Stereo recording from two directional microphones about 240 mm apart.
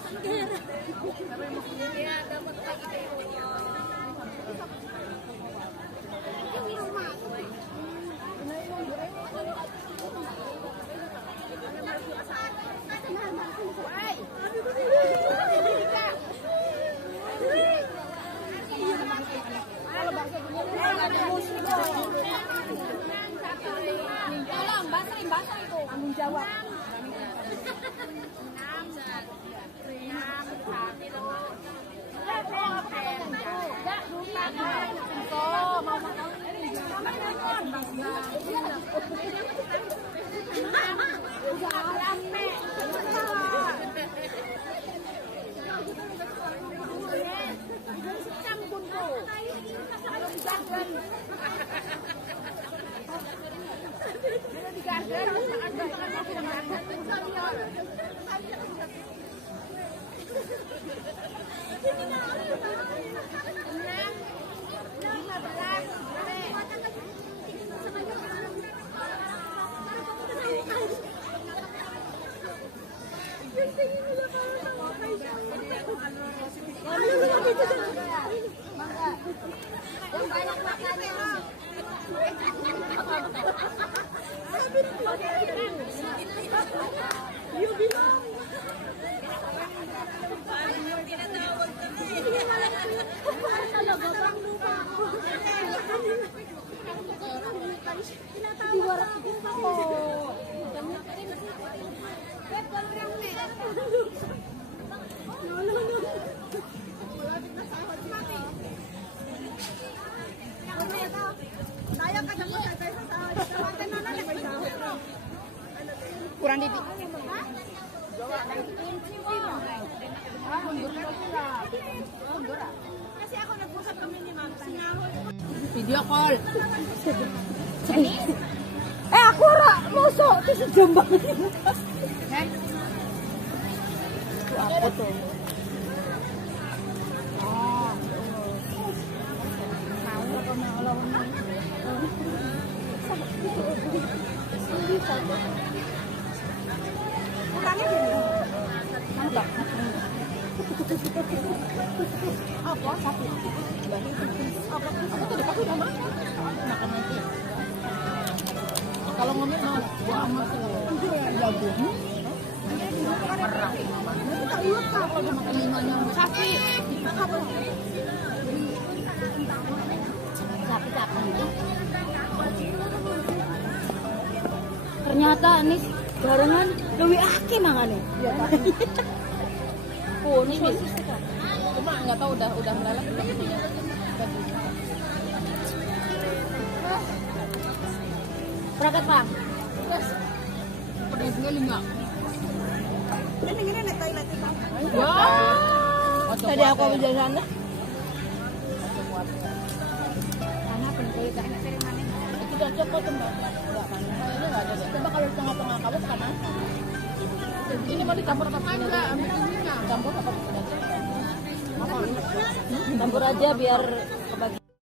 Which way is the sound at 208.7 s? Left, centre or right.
Centre.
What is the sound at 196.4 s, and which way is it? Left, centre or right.
Speech, right.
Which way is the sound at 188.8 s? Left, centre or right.
Left.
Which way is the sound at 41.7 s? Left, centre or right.
Centre.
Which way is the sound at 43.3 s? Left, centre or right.
Centre.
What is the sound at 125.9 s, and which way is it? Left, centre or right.
Speech, left.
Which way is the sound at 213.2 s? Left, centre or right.
Left.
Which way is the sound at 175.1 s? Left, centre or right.
Left.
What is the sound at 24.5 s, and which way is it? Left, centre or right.
Chatter, centre.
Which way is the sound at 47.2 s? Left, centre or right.
Centre.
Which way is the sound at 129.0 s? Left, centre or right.
Centre.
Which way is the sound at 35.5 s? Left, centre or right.
Centre.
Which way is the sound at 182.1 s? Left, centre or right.
Right.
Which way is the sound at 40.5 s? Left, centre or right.
Right.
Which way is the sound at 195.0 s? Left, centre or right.
Centre.